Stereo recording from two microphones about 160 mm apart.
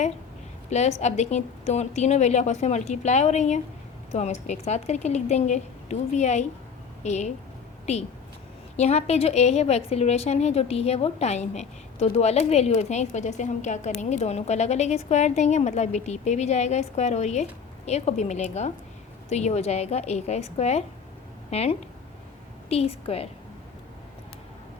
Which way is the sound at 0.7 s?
45° left (ahead or behind).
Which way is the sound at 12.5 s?
45° left (ahead or behind).